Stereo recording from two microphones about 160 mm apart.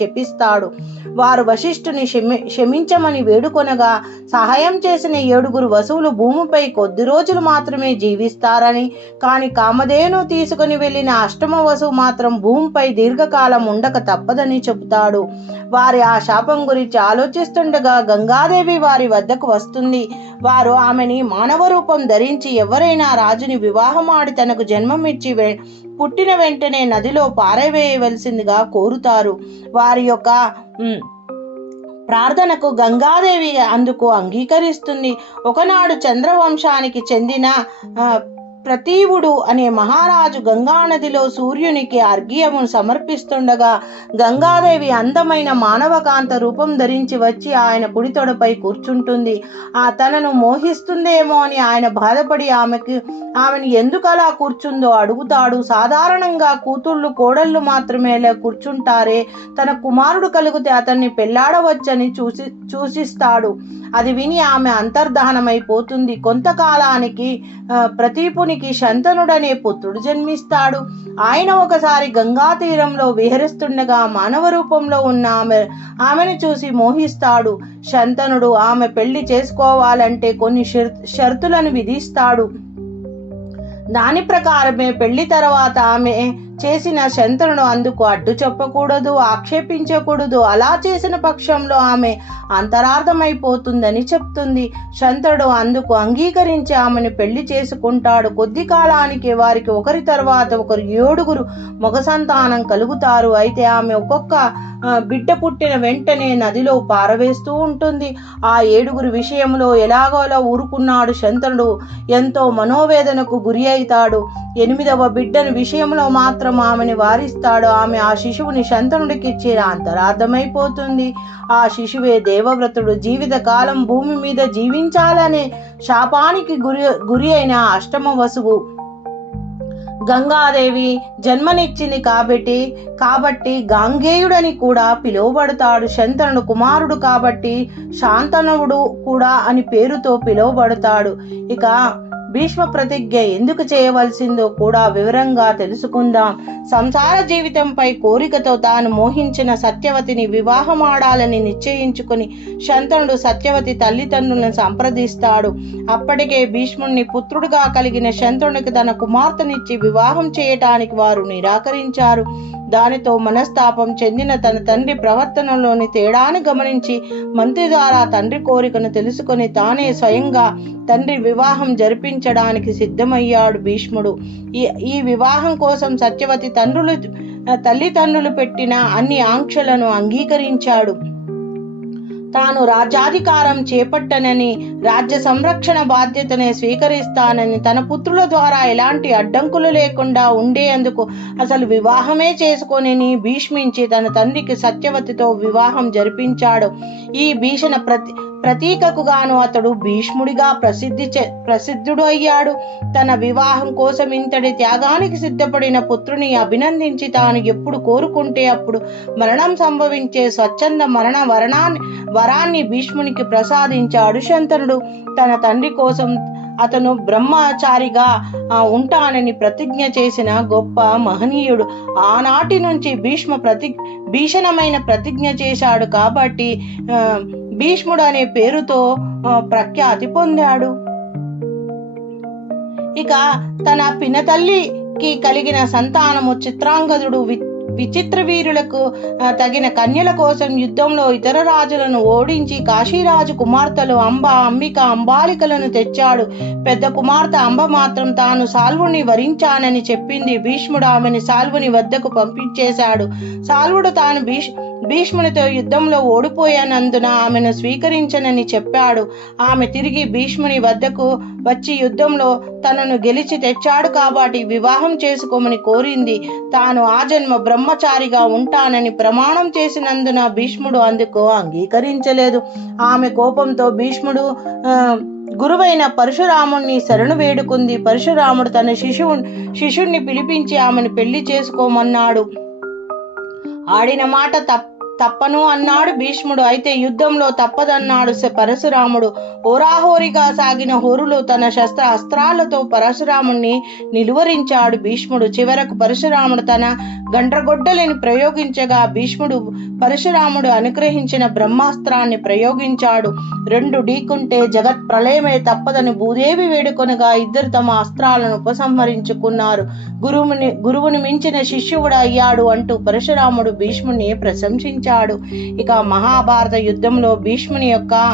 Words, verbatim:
శపిస్తాడు. వారు వశిష్ఠుని క్షమి క్షమించమని వేడుకొనగా సహాయం చేసిన ఏడుగురు వసువులు భూమిపై కొద్ది రోజులు మాత్రమే జీవిస్తారని, కాని కామధేను తీసుకుని వెళ్లిన అష్టమ వసువు మాత్రం భూమిపై దీర్ఘకాలం ఉండక తప్పదని చెబుతాడు. వారి ఆ శాపం గురించి ఆలోచిస్తుండగా గంగాదేవి వారి వద్దకు వస్తుంది. వారు ఆమెని మానవ రూపం ధరించి ఎవరైనా రాజుని వివాహమాడి తనకు జన్మమిచ్చి పుట్టిన వెంటనే నదిలో పారవేయవలసిందిగా కోరుతారు. వారి యొక్క ప్రార్థనకు గంగాదేవి అందుకు అంగీకరిస్తుంది. ఒకనాడు చంద్రవంశానికి చెందిన ప్రతీవుడు అనే మహారాజు గంగానదిలో సూర్యునికి అర్ఘ్యమును సమర్పిస్తుండగా గంగాదేవి అందమైన మానవకాంత రూపం ధరించి వచ్చి ఆయన కుడితొడపై కూర్చుంటుంది. ఆ తనను మోహిస్తుందేమో అని ఆయన బాధపడి ఆమెకు ఆమెను ఎందుకు అలా కూర్చుందో అడుగుతాడు. సాధారణంగా కూతుళ్ళు కోడళ్ళు మాత్రమే అలా కూర్చుంటారే, తన కుమారుడు కలిగితే అతన్ని పెళ్లాడవచ్చని చూసి సూచిస్తాడు. అది విని ఆమె అంతర్ధానమైపోతుంది. కొంతకాలానికి ప్రతీపునికి శంతనుడనే పుత్రుడు జన్మిస్తాడు. ఆయన ఒకసారి గంగా తీరంలో విహరిస్తుండగా మానవ రూపంలో ఉన్న ఆమె ఆమెను చూసి మోహిస్తాడు. శంతనుడు ఆమె పెళ్లి చేసుకోవాలంటే కొన్ని షరతులను విధిస్తాడు. దాని ప్రకారమే పెళ్లి తర్వాత ఆమె చేసిన శంతనుడు అందుకు అడ్డు చెప్పకూడదు, ఆక్షేపించకూడదు. అలా చేసిన పక్షంలో ఆమె అంతరార్థమైపోతుందని చెప్తుంది. శంతనుడు అందుకు అంగీకరించి ఆమెను పెళ్లి చేసుకుంటాడు. కొద్ది కాలానికి వారికి ఒకరి తర్వాత ఒకరు ఏడుగురు మగ సంతానం కలుగుతారు. అయితే ఆమె ఒక్కొక్క బిడ్డ పుట్టిన వెంటనే నదిలో పారవేస్తూ ఉంటుంది. ఆ ఏడుగురు విషయంలో ఎలాగోలా ఊరుకున్నాడు శంతనుడు. ఎంతో మనోవేదనకు గురి అవుతాడు. ఎనిమిదవ బిడ్డను విషయంలో మాత్రం ఆమెను వారిస్తాడు. ఆమె ఆ శిశువుని శంతనుడికి ఇచ్చిన అంతరార్థమైపోతుంది. ఆ శిశువే దేవవ్రతుడు. జీవిత కాలం భూమి మీద జీవించాలనే శాపానికి గురి గురి అయిన అష్టమ వసువు. గంగాదేవి జన్మనిచ్చింది కాబట్టి కాబట్టి గాంగేయుడని కూడా పిలువబడతాడు. శంతనుడు కుమారుడు కాబట్టి శాంతనుడు కూడా అని పేరుతో పిలువబడతాడు. ఇక భీష్మ ప్రతిజ్ఞ ఎందుకు చేయవలసిందో కూడా వివరంగా తెలుసుకుందాం. సంసార జీవితంపై కోరికతో తాను మోహించిన సత్యవతిని వివాహమాడాలని నిశ్చయించుకుని శంతనుడు సత్యవతి తల్లిదండ్రులను సంప్రదిస్తాడు. అప్పటికే భీష్ముడిని పుత్రుడుగా కలిగిన శంతనుడికి తన కుమార్తెనిచ్చి వివాహం చేయటానికి వారు నిరాకరించారు. దానితో మనస్తాపం చెందిన తన తండ్రి ప్రవర్తనలోని తేడాను గమనించి మంత్రి ద్వారా తండ్రి కోరికను తెలుసుకొని తానే స్వయంగా తండ్రి వివాహం జరిపించడానికి సిద్ధమయ్యాడు భీష్ముడు. ఈ ఈ వివాహం కోసం సత్యవతి తండ్రులు తల్లిదండ్రులు పెట్టిన అన్ని ఆంక్షలను అంగీకరించాడు. తాను రాజ్యాధికారం చేపట్టనని, రాజ్య సంరక్షణ బాధ్యతనే స్వీకరిస్తానని, తన పుత్రుల ద్వారా ఎలాంటి అడ్డంకులు లేకుండా ఉండేందుకు అసలు వివాహమే చేసుకొని భీష్మించి తన తండ్రికి సత్యవతితో వివాహం జరిపించాడు. ఈ భీషణ ప్రతి ప్రతీకకు గాను అతడు భీష్ముడిగా ప్రసిద్ధి ప్రసిద్ధుడు అయ్యాడు. తన వివాహం కోసం ఇంతటి త్యాగానికి సిద్ధపడిన పుత్రుని అభినందించి తాను ఎప్పుడు కోరుకుంటే అప్పుడు మరణం సంభవించే స్వచ్ఛంద మరణ వరణాన్ని వరాన్ని భీష్మునికి ప్రసాదించాడు శంతనుడు. తన తండ్రి కోసం అతను బ్రహ్మచారిగా ఉంటానని ప్రతిజ్ఞ చేసిన గొప్ప మహనీయుడు. ఆనాటి నుంచి భీష్మ ప్రతి భీషణమైన ప్రతిజ్ఞ చేశాడు కాబట్టి భీష్ముడు అనే పేరుతో ప్రఖ్యాతి పొందాడు. ఇక తన పినతల్లికి కలిగిన సంతానము చిత్రాంగదుడు విచిత్ర వీరులకు తగిన కన్యల కోసం యుద్ధంలో ఇతర రాజులను ఓడించి కాశీరాజు కుమార్తెలు అంబ, అంబిక, అంబాలికలను తెచ్చాడు. పెద్ద కుమార్తె అంబ మాత్రం తాను సాల్వుని వరించానని చెప్పింది. భీష్ముడు ఆమెను సాల్వుని వద్దకు పంపించేశాడు. సాల్వుడు తాను భీష్ భీష్మునితో యుద్ధంలో ఓడిపోయానందున ఆమెను స్వీకరించనని చెప్పాడు. ఆమె తిరిగి భీష్ముని వద్దకు వచ్చి యుద్ధంలో తనను గెలిచి తెచ్చాడు కాబట్టి వివాహం చేసుకోమని కోరింది. తాను ఆ జన్మ బ్రహ్మచారిగా ఉంటానని ప్రమాణం చేసినందున భీష్ముడు అందుకు అంగీకరించలేదు. ఆమె కోపంతో భీష్ముడు గురువైన పరశురాముణ్ణి శరణు వేడుకుంది. పరశురాముడు తన శిశువు శిష్యుణ్ణి పిలిపించి ఆమెను పెళ్లి చేసుకోమన్నాడు. ఆడిన మాట తప్ప తప్పను అన్నాడు భీష్ముడు. అయితే యుద్ధంలో తప్పదన్నాడు పరశురాముడు. హోరాహోరిగా సాగిన హోరులు తన శస్త్ర అస్త్రాలతో పరశురాముణ్ణి నిలువరించాడు భీష్ముడు. చివరకు పరశురాముడు తన గండ్రగొడ్డలిని ప్రయోగించగా భీష్ముడు పరశురాముడు అనుగ్రహించిన బ్రహ్మాస్త్రాన్ని ప్రయోగించాడు. రెండు ఢీకుంటే జగత్ ప్రళయమే తప్పదని భూదేవి వేడుకొనగా ఇద్దరు తమ అస్త్రాలను ఉపసంహరించుకున్నారు. గురువుని గురువుని మించిన శిష్యుడు అయ్యాడు అంటూ పరశురాముడు భీష్ముని ప్రశంసించాడు. ఇక మహాభారత యుద్ధంలో భీష్ముని యొక్క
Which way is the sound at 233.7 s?
30° right (ahead or behind).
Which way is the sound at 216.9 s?
25° right (ahead or behind).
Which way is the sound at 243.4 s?
25° right (ahead or behind).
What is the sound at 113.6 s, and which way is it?
A woman's voice, 15° right (ahead or behind).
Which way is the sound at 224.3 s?
25° right (ahead or behind).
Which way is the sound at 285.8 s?
60° right (ahead or behind).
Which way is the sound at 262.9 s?
65° right (ahead or behind).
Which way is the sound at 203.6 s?
25° right (ahead or behind).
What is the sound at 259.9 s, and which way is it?
A woman's voice, 65° right (ahead or behind).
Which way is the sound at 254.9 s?
60° right (ahead or behind).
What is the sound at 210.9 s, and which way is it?
Music, 60° right (ahead or behind).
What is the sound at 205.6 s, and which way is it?
Music, 60° right (ahead or behind).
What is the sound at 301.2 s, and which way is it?
Speech, 30° right (ahead or behind).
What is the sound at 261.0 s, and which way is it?
Speech, 30° right (ahead or behind).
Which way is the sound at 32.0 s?
35° right (ahead or behind).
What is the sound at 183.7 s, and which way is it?
Music, 30° right (ahead or behind).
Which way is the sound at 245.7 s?
25° right (ahead or behind).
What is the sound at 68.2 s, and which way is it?
A woman's voice, 20° right (ahead or behind).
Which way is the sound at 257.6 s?
30° right (ahead or behind).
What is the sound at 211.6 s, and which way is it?
Speech, 30° right (ahead or behind).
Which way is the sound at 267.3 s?
60° right (ahead or behind).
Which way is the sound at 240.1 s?
60° right (ahead or behind).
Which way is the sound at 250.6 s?
30° right (ahead or behind).